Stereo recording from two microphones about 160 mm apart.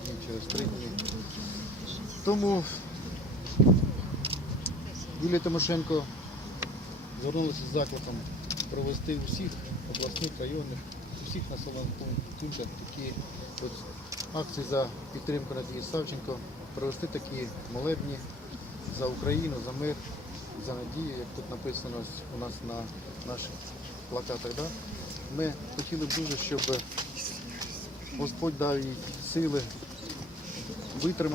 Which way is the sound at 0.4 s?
35° right (ahead or behind).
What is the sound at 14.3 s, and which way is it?
Speech, 20° left (ahead or behind).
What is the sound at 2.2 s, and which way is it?
Speech, 15° left (ahead or behind).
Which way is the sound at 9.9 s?
30° left (ahead or behind).